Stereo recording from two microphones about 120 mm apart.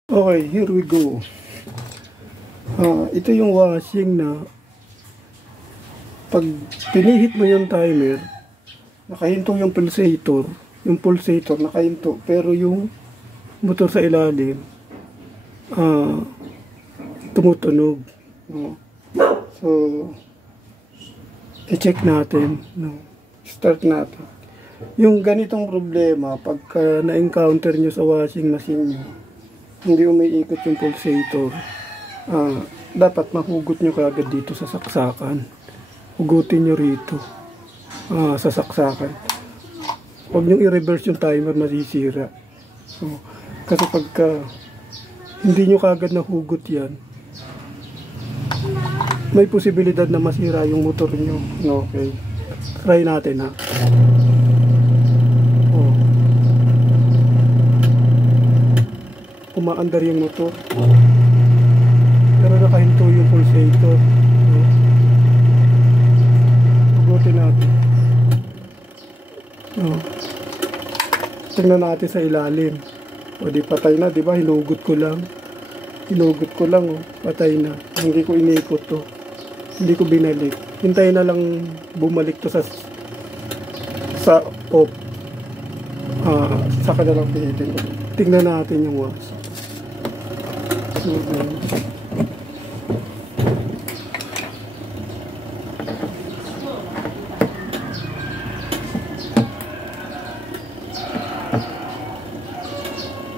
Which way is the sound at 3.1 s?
20° right (ahead or behind).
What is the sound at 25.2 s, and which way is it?
Speech, 5° right (ahead or behind).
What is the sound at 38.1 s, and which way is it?
Speech, 20° right (ahead or behind).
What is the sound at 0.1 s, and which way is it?
Speech, 20° right (ahead or behind).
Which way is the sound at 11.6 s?
5° right (ahead or behind).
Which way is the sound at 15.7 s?
20° right (ahead or behind).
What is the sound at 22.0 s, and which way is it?
Speech, 20° right (ahead or behind).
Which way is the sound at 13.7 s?
20° right (ahead or behind).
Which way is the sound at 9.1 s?
10° right (ahead or behind).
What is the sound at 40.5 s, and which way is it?
Speech, 25° right (ahead or behind).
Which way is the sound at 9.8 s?
15° right (ahead or behind).